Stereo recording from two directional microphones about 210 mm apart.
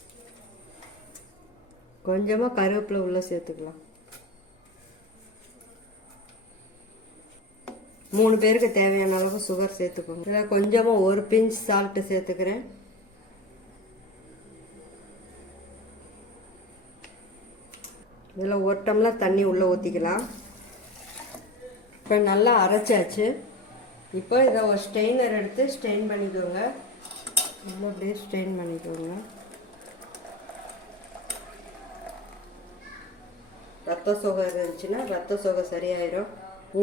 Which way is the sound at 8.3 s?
45° left (ahead or behind).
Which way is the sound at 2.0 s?
45° left (ahead or behind).